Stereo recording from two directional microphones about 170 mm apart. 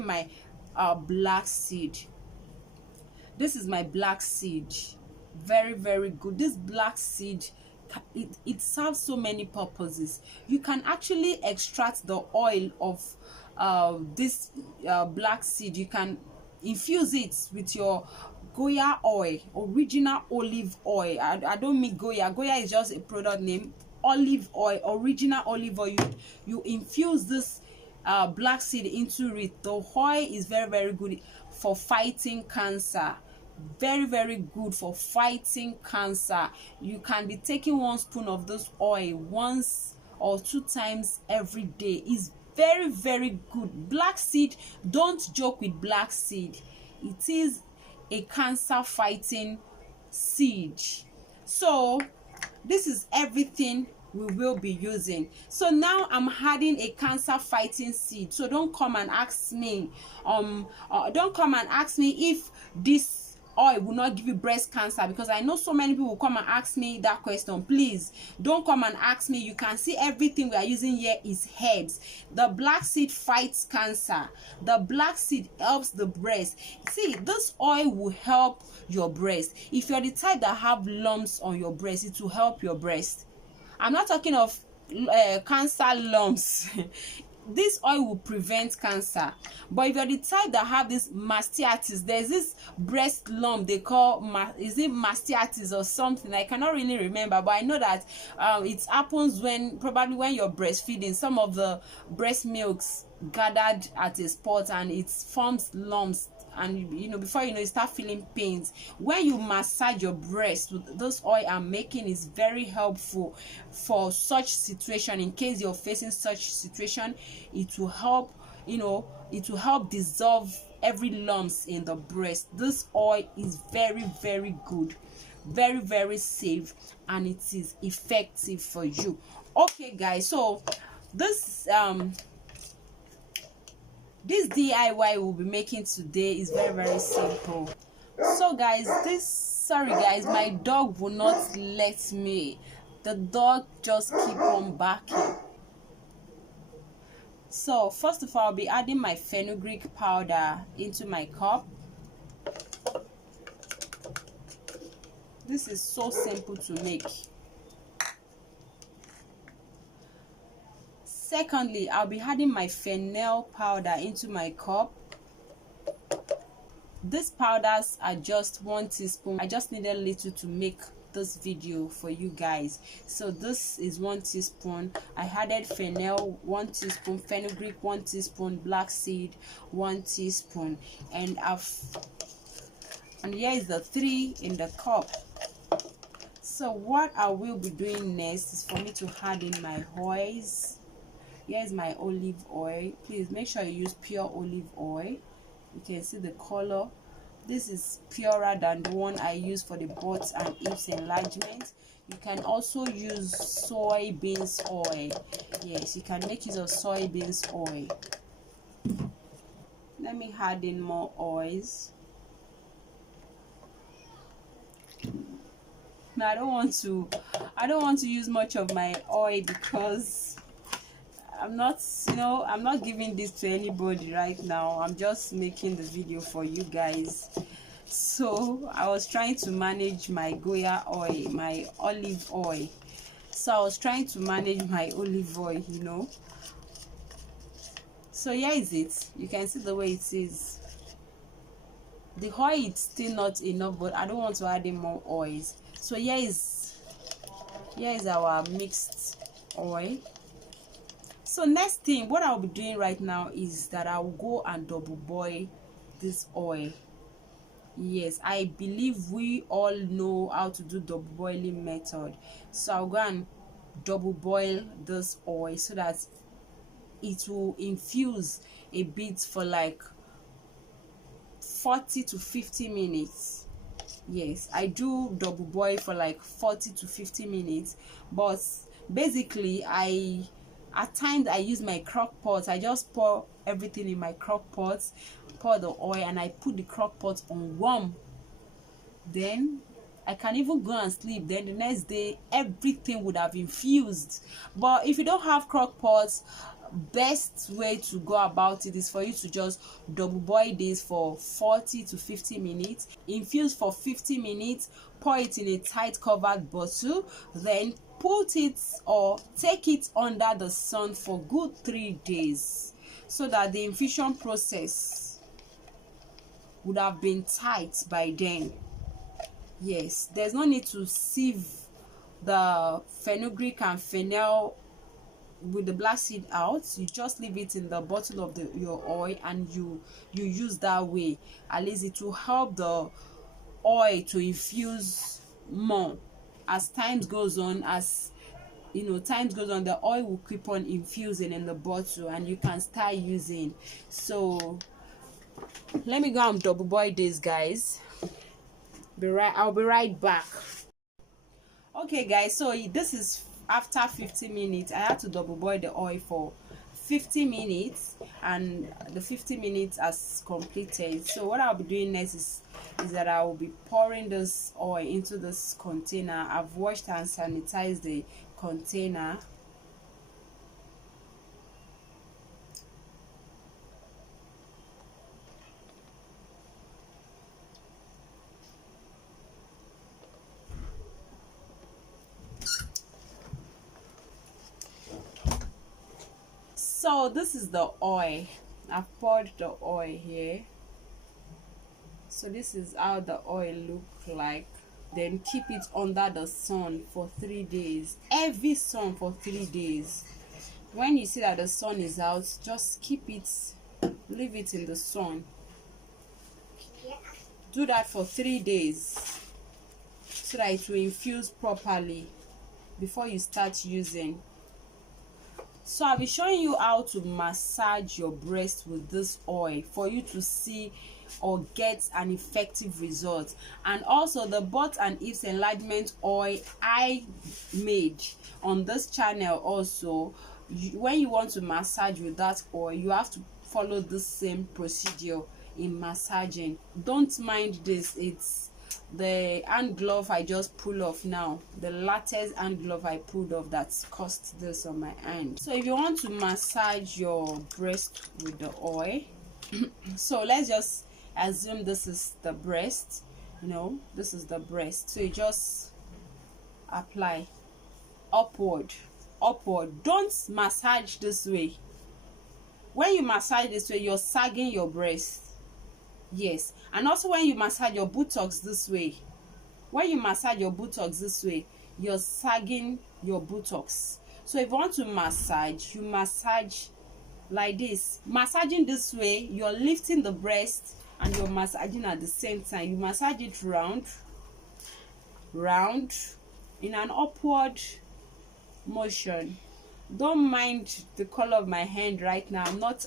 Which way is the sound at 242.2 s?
30° right (ahead or behind).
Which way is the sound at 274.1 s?
35° right (ahead or behind).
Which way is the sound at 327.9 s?
25° right (ahead or behind).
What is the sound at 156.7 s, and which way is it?
A woman's voice, 30° right (ahead or behind).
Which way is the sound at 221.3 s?
30° right (ahead or behind).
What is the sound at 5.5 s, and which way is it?
Speech, 30° right (ahead or behind).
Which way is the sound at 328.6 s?
30° right (ahead or behind).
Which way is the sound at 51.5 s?
40° right (ahead or behind).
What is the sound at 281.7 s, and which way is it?
Speech, 30° right (ahead or behind).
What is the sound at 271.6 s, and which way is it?
Speech, 35° right (ahead or behind).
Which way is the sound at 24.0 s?
35° right (ahead or behind).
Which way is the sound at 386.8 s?
40° right (ahead or behind).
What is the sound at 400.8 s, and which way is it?
A woman's voice, 45° right (ahead or behind).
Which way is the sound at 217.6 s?
30° right (ahead or behind).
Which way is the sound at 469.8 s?
35° right (ahead or behind).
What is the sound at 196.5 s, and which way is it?
Speech, 30° right (ahead or behind).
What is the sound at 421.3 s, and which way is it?
Speech, 35° right (ahead or behind).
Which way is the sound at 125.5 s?
35° right (ahead or behind).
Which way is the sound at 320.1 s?
35° right (ahead or behind).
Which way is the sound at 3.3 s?
35° right (ahead or behind).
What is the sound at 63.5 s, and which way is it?
A woman's voice, 35° right (ahead or behind).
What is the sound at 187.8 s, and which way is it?
Speech, 25° right (ahead or behind).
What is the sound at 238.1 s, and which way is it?
A woman's voice, 35° right (ahead or behind).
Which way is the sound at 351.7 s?
35° right (ahead or behind).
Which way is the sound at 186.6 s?
30° right (ahead or behind).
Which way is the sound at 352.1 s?
40° right (ahead or behind).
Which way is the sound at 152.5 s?
15° right (ahead or behind).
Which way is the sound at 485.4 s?
40° right (ahead or behind).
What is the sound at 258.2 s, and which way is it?
Speech, 30° right (ahead or behind).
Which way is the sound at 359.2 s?
35° right (ahead or behind).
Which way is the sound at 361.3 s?
35° right (ahead or behind).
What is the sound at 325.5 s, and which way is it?
Speech, 30° right (ahead or behind).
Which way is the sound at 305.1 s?
30° right (ahead or behind).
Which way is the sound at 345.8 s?
30° right (ahead or behind).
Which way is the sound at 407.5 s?
45° right (ahead or behind).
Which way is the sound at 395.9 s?
45° right (ahead or behind).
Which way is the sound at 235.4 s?
30° right (ahead or behind).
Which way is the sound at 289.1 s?
35° right (ahead or behind).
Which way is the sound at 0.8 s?
35° right (ahead or behind).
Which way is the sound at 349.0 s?
40° right (ahead or behind).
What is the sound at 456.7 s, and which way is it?
A woman's voice, 35° right (ahead or behind).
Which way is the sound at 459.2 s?
35° right (ahead or behind).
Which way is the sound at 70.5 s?
35° right (ahead or behind).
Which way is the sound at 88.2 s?
35° right (ahead or behind).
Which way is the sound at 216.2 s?
25° right (ahead or behind).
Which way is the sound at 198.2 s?
30° right (ahead or behind).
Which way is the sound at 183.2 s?
30° right (ahead or behind).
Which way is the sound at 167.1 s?
30° right (ahead or behind).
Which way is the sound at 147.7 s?
30° right (ahead or behind).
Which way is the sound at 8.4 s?
40° right (ahead or behind).